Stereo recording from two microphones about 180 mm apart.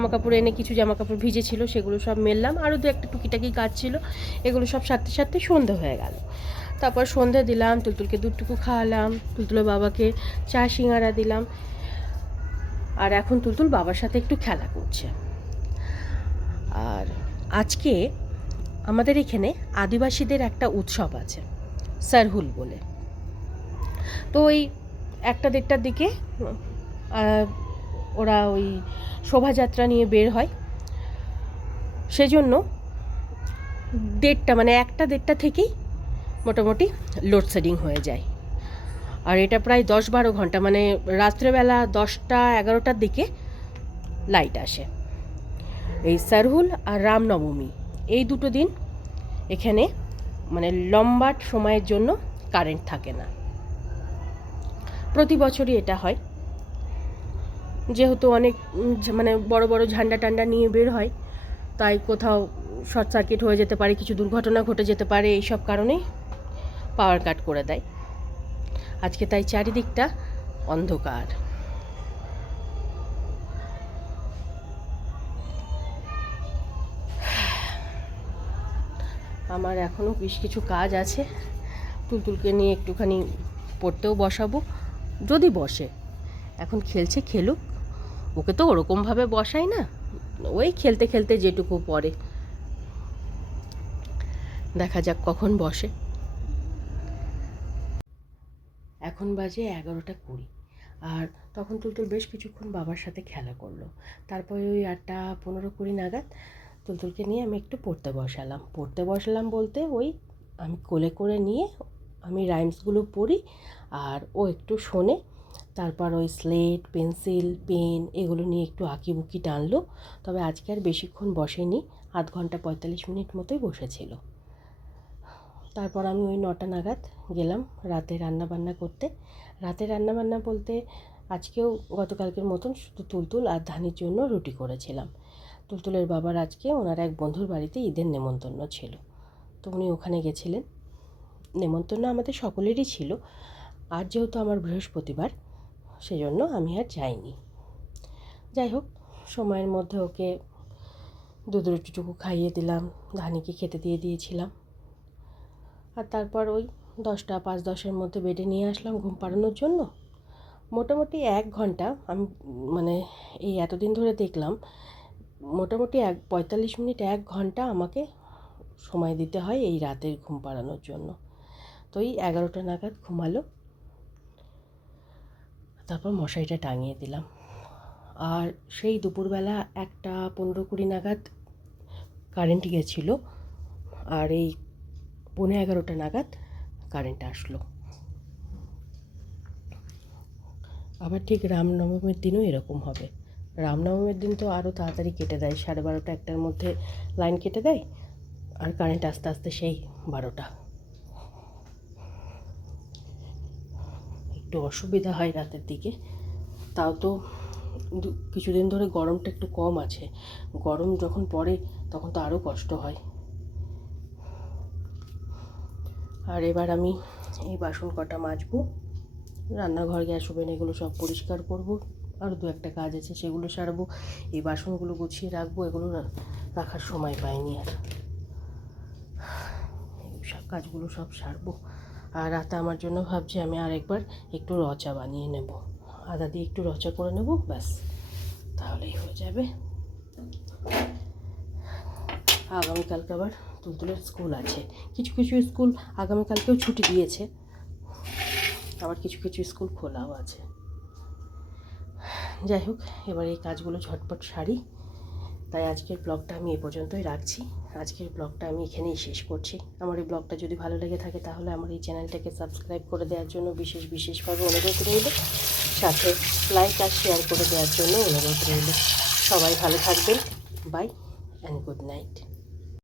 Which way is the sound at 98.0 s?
Centre (ahead or behind).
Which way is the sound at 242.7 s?
15° left (ahead or behind).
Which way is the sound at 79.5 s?
10° left (ahead or behind).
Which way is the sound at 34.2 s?
Centre (ahead or behind).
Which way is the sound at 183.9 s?
10° left (ahead or behind).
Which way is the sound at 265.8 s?
Centre (ahead or behind).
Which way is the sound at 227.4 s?
10° left (ahead or behind).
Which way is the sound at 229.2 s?
Centre (ahead or behind).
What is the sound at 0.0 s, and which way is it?
Speech, 5° left (ahead or behind).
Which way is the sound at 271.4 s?
Centre (ahead or behind).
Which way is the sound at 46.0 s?
10° left (ahead or behind).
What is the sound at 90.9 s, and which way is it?
Speech, 10° right (ahead or behind).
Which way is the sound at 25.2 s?
5° left (ahead or behind).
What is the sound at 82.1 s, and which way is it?
A woman's voice, 10° left (ahead or behind).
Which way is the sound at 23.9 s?
5° left (ahead or behind).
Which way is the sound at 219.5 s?
15° left (ahead or behind).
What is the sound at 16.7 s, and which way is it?
Speech, centre (ahead or behind).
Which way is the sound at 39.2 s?
5° left (ahead or behind).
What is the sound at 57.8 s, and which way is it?
A woman's voice, centre (ahead or behind).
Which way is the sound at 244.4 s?
10° left (ahead or behind).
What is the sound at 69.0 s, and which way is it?
Speech, 5° right (ahead or behind).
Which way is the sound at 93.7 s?
Centre (ahead or behind).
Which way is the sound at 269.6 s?
Centre (ahead or behind).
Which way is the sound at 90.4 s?
10° right (ahead or behind).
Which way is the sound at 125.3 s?
10° right (ahead or behind).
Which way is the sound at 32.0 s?
5° right (ahead or behind).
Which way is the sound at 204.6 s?
Centre (ahead or behind).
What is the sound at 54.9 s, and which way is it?
A woman's voice, 10° left (ahead or behind).